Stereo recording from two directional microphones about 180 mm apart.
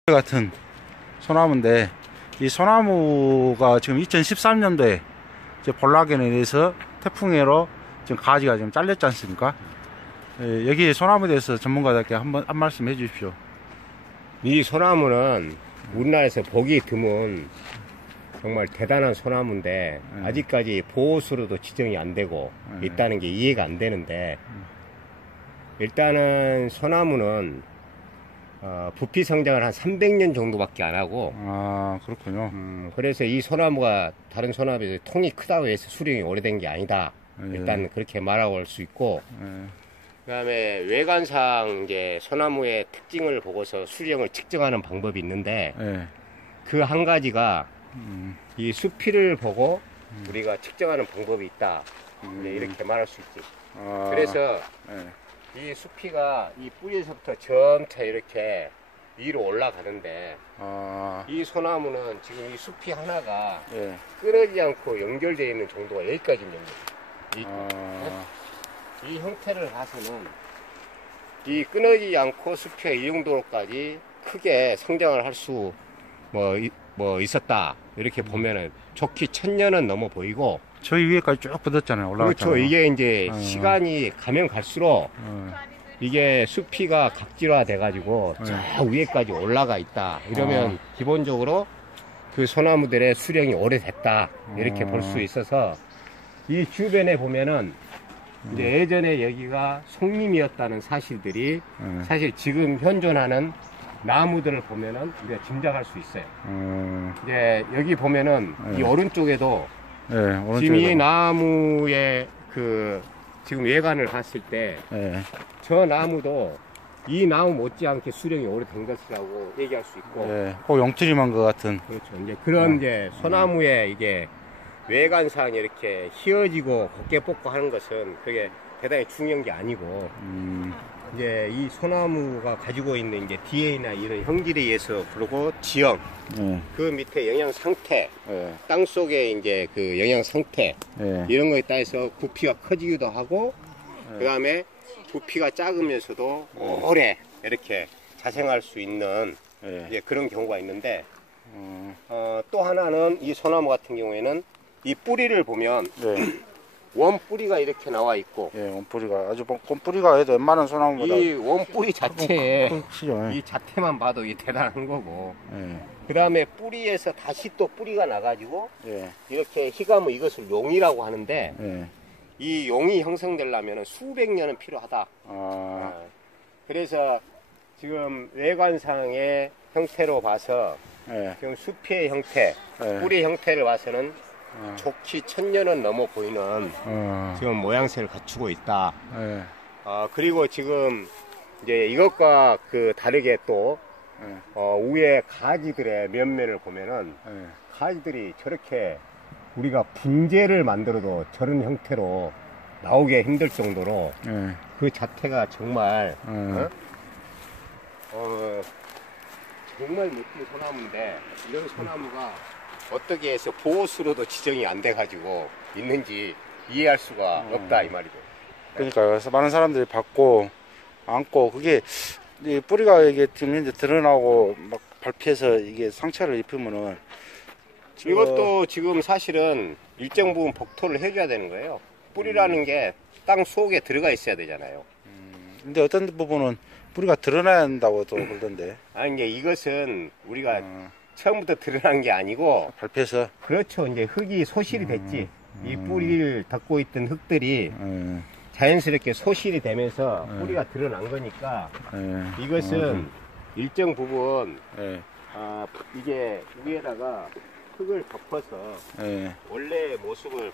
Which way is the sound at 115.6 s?
35° left (ahead or behind).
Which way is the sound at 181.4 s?
55° right (ahead or behind).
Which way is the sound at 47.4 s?
45° right (ahead or behind).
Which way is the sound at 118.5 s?
45° left (ahead or behind).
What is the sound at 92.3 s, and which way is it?
Speech, 45° right (ahead or behind).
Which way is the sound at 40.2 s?
45° right (ahead or behind).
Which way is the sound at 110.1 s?
5° left (ahead or behind).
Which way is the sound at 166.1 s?
45° right (ahead or behind).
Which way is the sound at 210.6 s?
55° right (ahead or behind).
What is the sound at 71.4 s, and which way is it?
Speech, 55° right (ahead or behind).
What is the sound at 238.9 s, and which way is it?
Speech, 55° right (ahead or behind).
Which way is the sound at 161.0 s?
30° right (ahead or behind).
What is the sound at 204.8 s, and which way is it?
Speech, 50° right (ahead or behind).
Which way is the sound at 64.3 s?
55° right (ahead or behind).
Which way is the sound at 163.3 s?
45° right (ahead or behind).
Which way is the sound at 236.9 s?
Centre (ahead or behind).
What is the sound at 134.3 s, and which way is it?
Speech, 20° right (ahead or behind).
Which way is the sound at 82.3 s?
45° right (ahead or behind).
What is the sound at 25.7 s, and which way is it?
Speech, 50° right (ahead or behind).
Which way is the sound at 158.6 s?
10° left (ahead or behind).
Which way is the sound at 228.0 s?
50° right (ahead or behind).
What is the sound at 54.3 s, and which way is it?
Speech, 65° right (ahead or behind).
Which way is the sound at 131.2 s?
55° left (ahead or behind).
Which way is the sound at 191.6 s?
60° right (ahead or behind).